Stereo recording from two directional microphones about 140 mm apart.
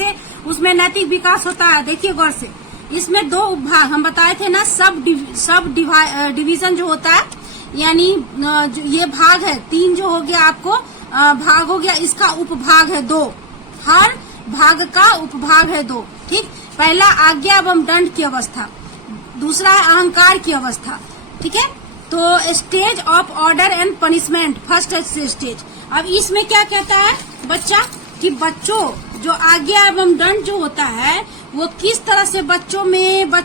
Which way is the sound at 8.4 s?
25° left (ahead or behind).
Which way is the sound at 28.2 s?
20° left (ahead or behind).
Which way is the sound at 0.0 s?
15° left (ahead or behind).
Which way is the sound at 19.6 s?
20° left (ahead or behind).